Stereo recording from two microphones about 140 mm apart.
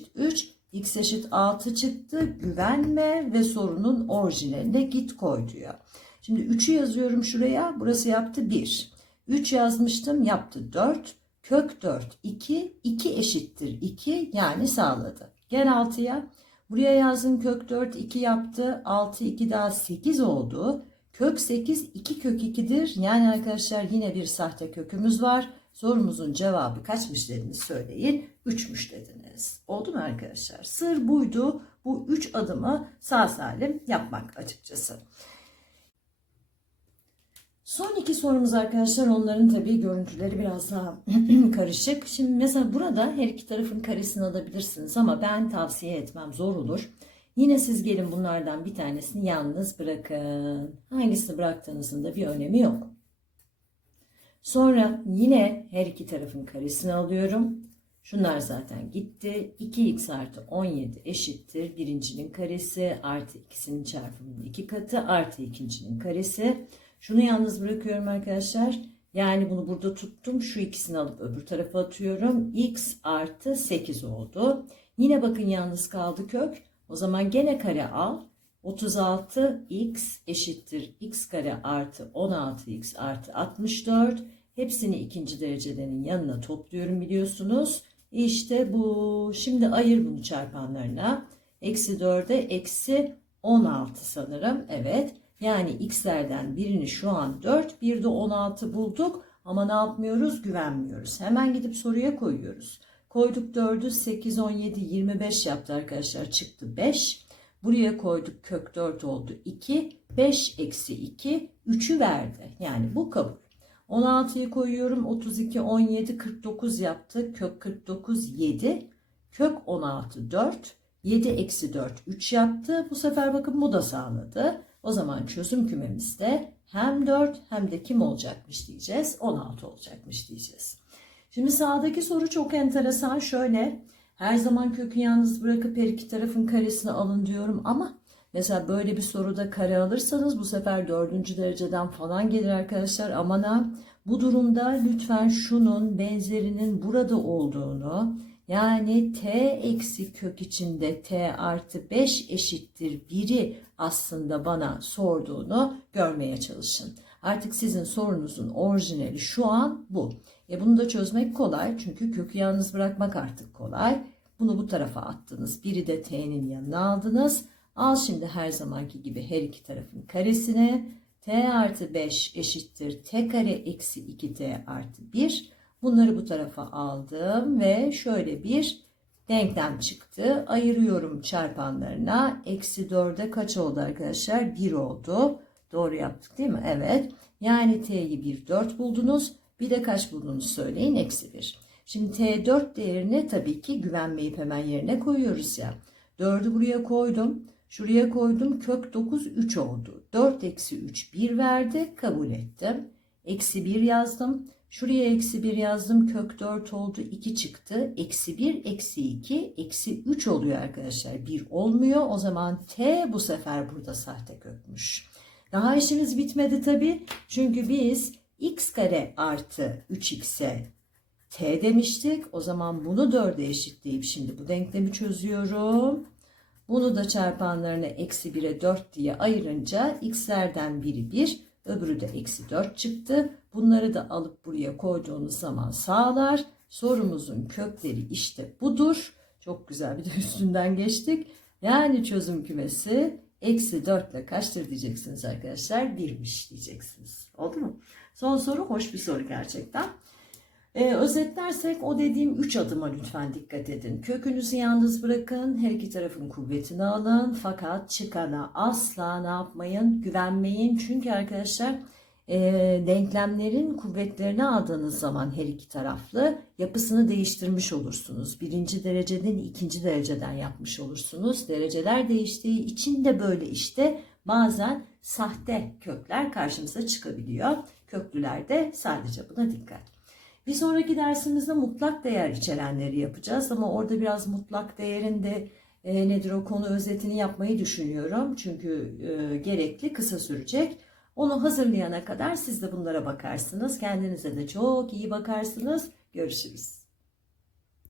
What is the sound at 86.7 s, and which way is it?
Speech, 55° right (ahead or behind).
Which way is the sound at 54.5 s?
55° right (ahead or behind).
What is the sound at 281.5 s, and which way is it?
A woman's voice, 20° right (ahead or behind).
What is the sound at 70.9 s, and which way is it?
Speech, 55° right (ahead or behind).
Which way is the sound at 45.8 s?
50° right (ahead or behind).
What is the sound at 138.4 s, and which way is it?
Speech, 35° right (ahead or behind).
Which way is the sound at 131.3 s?
20° right (ahead or behind).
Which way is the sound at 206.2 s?
30° right (ahead or behind).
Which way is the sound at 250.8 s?
30° right (ahead or behind).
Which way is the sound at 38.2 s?
35° right (ahead or behind).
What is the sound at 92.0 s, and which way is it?
A woman's voice, 50° right (ahead or behind).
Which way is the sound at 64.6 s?
55° right (ahead or behind).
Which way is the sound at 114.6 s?
30° right (ahead or behind).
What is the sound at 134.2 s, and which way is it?
Speech, 30° right (ahead or behind).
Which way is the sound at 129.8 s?
10° right (ahead or behind).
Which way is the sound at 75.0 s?
50° right (ahead or behind).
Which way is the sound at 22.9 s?
30° right (ahead or behind).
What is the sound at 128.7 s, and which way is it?
Speech, 20° right (ahead or behind).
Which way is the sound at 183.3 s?
25° right (ahead or behind).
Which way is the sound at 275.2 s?
15° right (ahead or behind).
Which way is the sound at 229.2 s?
35° right (ahead or behind).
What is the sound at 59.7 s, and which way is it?
A woman's voice, 55° right (ahead or behind).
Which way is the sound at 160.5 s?
30° right (ahead or behind).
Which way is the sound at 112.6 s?
40° right (ahead or behind).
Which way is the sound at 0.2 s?
35° right (ahead or behind).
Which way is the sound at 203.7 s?
30° right (ahead or behind).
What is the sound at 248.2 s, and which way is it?
Speech, 15° right (ahead or behind).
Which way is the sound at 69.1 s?
50° right (ahead or behind).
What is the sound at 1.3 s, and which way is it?
Music, 35° right (ahead or behind).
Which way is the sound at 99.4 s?
30° right (ahead or behind).